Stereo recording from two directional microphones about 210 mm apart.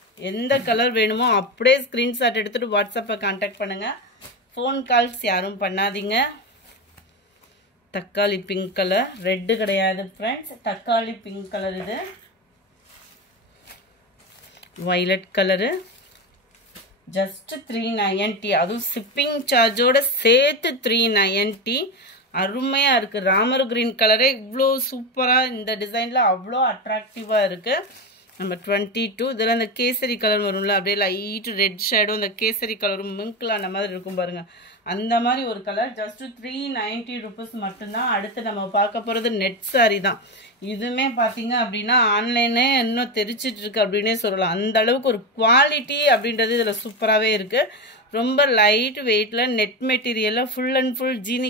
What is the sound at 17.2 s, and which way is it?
Speech, 55° left (ahead or behind).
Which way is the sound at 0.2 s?
55° left (ahead or behind).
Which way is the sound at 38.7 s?
55° left (ahead or behind).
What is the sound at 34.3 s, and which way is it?
A woman's voice, 50° left (ahead or behind).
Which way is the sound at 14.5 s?
55° left (ahead or behind).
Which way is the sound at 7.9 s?
55° left (ahead or behind).